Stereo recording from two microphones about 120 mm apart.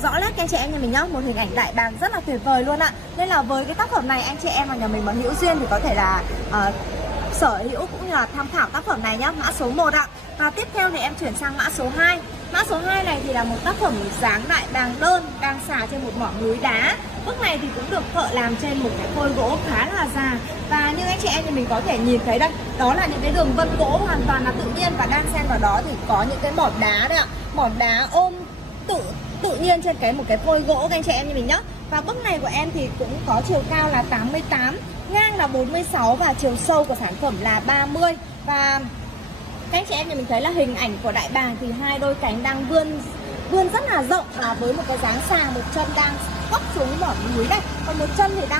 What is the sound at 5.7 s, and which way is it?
A woman's voice, 25° left (ahead or behind).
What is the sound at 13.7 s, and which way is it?
Speech, 10° right (ahead or behind).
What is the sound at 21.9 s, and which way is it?
A woman's voice, 15° right (ahead or behind).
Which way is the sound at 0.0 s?
25° left (ahead or behind).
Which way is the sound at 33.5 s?
60° right (ahead or behind).